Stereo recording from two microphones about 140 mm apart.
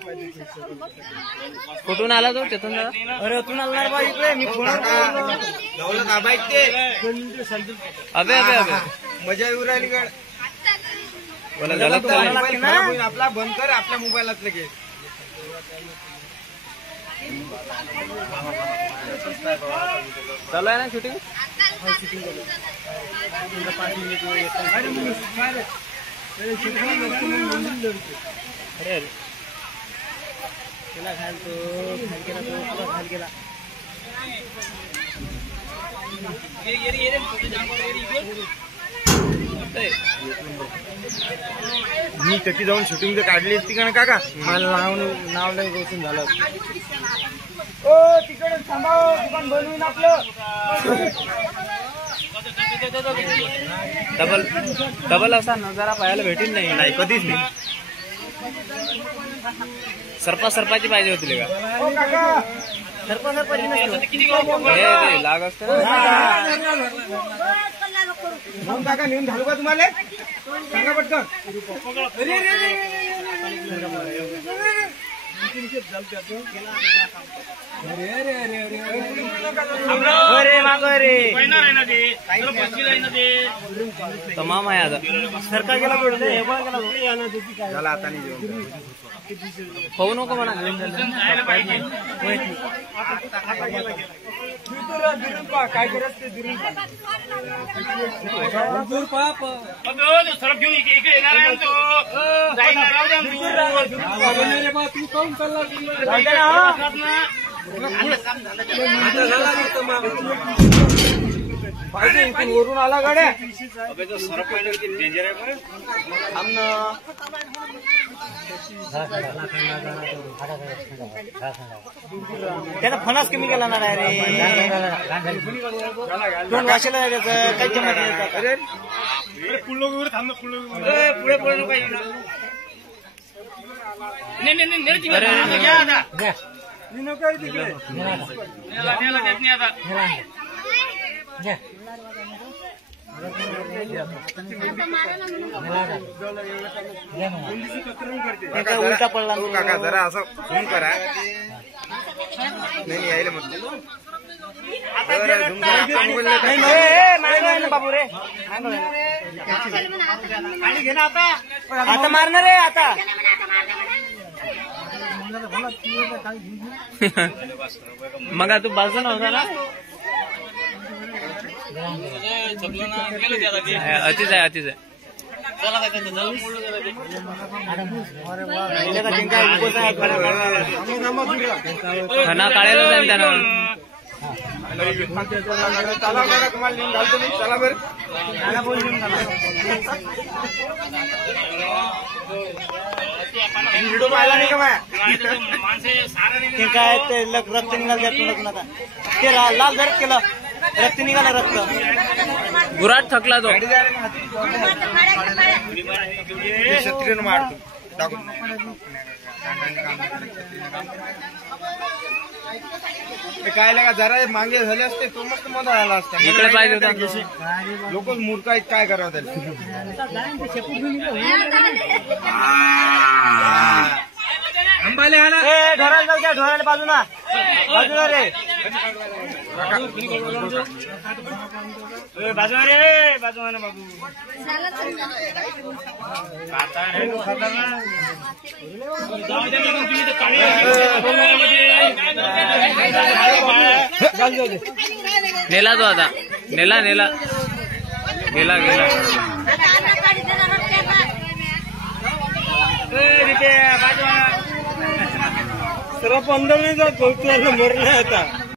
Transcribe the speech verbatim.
कुठून आला तो चेतन दादा? अरे उतरून आला बा इकडे मी फोन दाबायत ते अबे अबे अबे मजा येऊ राहिली गड. बोला गलत चालेल आपला बंद कर आपल्या मोबाईलात लगे. चालू आहे ना शूटिंग? शूटिंग अरे अरे केला खाल तो खाल केला तो पूरा खाल केला. ये ये ये मी कधी जाऊन शूटिंग तर काढली असती का ना काका? मला नाव नाव नाही रोशन झालं. ओ तिकडे थांबा दुकान बनवून आपलं डबल डबल असा नजारा पाहायला भेटेल नाही. नाही कधीच नाही. सरपा सरपाची पाहिजे होती का? सरपा सरपाची लाग असत काका नेऊन घालू का तुम्हाला? सांगा पटकन. तमाम आहे आता सरकार गेला गेला आता नाही होऊ नको म्हणा. काय करत सरप घेऊन इकडे येणार आहे तो. तू काऊन चालला? पाहिजे इथून वरून आला गाड्या. सरप डेंजर आहे बरं. त्याला फणस कमी केला ना रे. दोन वाशेला आहे त्याचं काही जमत नाही. अरे पुढे वगैरे थांब पुढे पुढे पुढे नको नाही नाही नाही मी नको तिकडे उलटा पडला काका. जरा असं झूम करा. नाही यायला मग बाबू रे घे ना आता. आता मारणार रे आता. मग तू बाजून होता ना. अतिच आहे अतिच आहे. खाना काढायला जाईल त्यानं. चला बरं तुम्हाला घालतो मी. चला बरं व्हिडिओ पाहिला नाही का माणसे काय ते रक्त निघाल आता. ते लाल धरत केलं रक्त निघाला. रक्त गुराट थकला तो. छत्रीनं मारतो टाकून. काय लागा जरा मागे झाले असते तो मस्त मजा आला असता. इकडे पाहिजे होता. लोक मूर्ख आहेत काय करावं त्याला. अंबाले आला ढोराला जाऊ द्या. ढोराला बाजूला बाजूला रे बाजूला रे बाजूला बाबू. नेला तो आता. नेला नेला गेला गेला. सर्व पंधरा नाही जात मरले आता.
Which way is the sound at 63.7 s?
35° left (ahead or behind).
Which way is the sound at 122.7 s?
10° left (ahead or behind).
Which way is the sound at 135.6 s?
30° left (ahead or behind).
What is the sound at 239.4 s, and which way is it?
A man's voice, 45° left (ahead or behind).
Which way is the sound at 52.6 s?
30° left (ahead or behind).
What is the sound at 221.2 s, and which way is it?
A woman's voice, 50° right (ahead or behind).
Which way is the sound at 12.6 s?
15° left (ahead or behind).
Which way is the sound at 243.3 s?
40° left (ahead or behind).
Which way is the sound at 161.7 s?
15° left (ahead or behind).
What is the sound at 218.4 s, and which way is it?
A man's voice, 50° left (ahead or behind).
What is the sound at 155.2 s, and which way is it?
A man's voice, 10° left (ahead or behind).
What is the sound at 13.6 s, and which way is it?
Speech, 25° left (ahead or behind).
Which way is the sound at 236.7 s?
35° left (ahead or behind).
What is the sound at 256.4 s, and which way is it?
A man's voice, 40° left (ahead or behind).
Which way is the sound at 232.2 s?
45° left (ahead or behind).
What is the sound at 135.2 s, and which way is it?
A man's voice, 10° left (ahead or behind).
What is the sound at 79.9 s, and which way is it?
A man's voice, 30° left (ahead or behind).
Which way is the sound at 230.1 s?
40° left (ahead or behind).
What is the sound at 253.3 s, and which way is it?
Speech, 75° left (ahead or behind).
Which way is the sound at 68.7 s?
10° left (ahead or behind).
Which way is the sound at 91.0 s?
25° left (ahead or behind).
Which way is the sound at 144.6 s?
50° right (ahead or behind).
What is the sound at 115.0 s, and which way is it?
Speech, 40° left (ahead or behind).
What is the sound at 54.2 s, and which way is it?
Speech, centre (ahead or behind).